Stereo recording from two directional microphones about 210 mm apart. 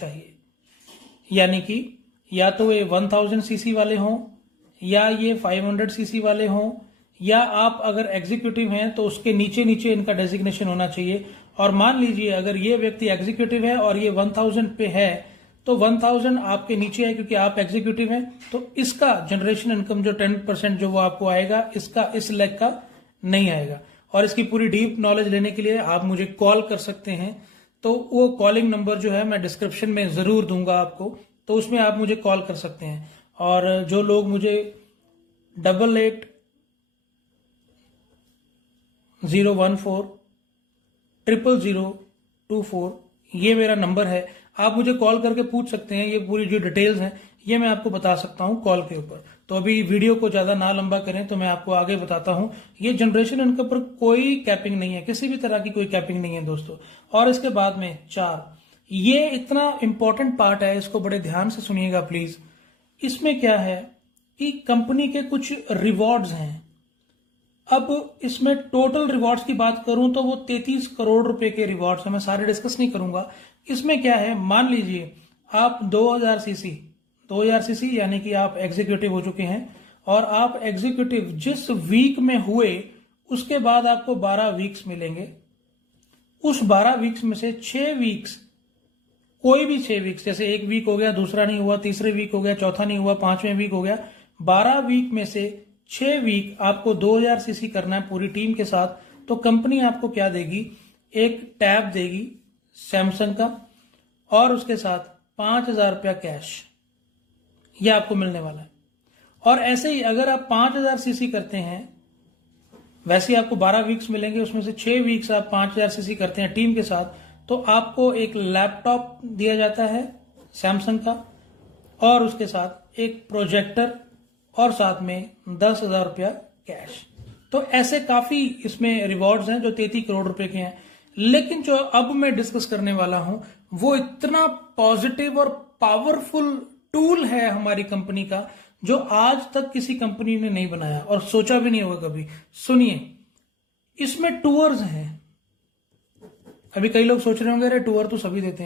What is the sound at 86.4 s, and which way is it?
A man's voice, 35° left (ahead or behind).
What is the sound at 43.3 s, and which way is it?
Speech, 40° left (ahead or behind).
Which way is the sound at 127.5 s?
35° left (ahead or behind).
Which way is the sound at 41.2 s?
35° left (ahead or behind).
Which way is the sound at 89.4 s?
35° left (ahead or behind).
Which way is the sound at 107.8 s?
40° left (ahead or behind).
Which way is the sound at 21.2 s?
35° left (ahead or behind).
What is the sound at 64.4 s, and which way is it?
Speech, 35° left (ahead or behind).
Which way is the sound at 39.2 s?
40° left (ahead or behind).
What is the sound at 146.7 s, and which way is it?
Speech, 40° left (ahead or behind).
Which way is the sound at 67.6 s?
30° left (ahead or behind).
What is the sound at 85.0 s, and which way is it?
A man's voice, 35° left (ahead or behind).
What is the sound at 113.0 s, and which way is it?
A man's voice, 35° left (ahead or behind).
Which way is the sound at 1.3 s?
40° left (ahead or behind).